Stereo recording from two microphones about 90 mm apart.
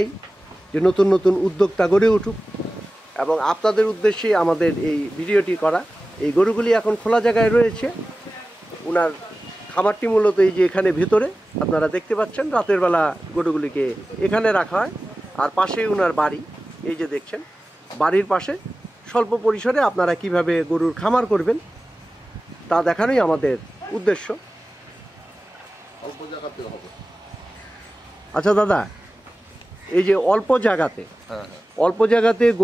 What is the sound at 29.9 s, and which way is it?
Speech, 10° left (ahead or behind).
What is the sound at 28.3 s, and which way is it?
Speech, 10° left (ahead or behind).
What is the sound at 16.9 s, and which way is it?
Speech, 10° left (ahead or behind).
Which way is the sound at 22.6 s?
10° left (ahead or behind).